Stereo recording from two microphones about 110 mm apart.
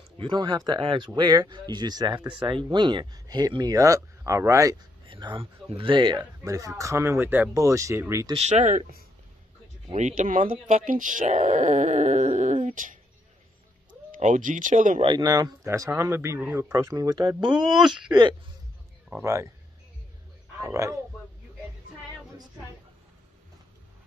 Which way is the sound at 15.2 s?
30° right (ahead or behind).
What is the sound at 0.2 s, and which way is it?
Speech, 40° right (ahead or behind).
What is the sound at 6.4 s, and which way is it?
Speech, 30° right (ahead or behind).